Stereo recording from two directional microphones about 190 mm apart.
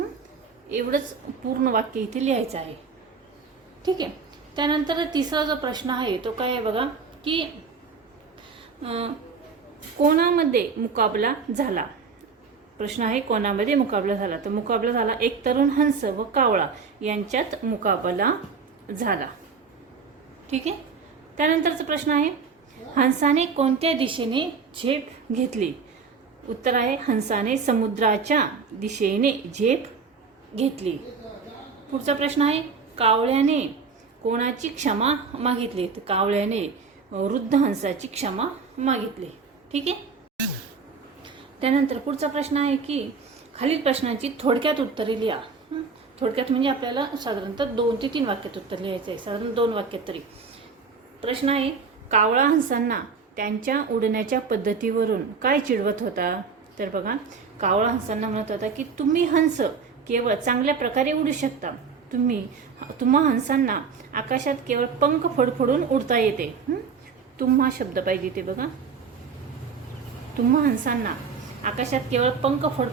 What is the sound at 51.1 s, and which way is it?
A woman's voice, 30° right (ahead or behind).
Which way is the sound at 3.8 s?
20° right (ahead or behind).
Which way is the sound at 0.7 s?
40° right (ahead or behind).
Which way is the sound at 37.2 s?
40° right (ahead or behind).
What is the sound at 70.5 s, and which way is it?
A woman's voice, 50° right (ahead or behind).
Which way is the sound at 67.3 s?
50° right (ahead or behind).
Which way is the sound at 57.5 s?
40° right (ahead or behind).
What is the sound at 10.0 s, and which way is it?
A woman's voice, 50° right (ahead or behind).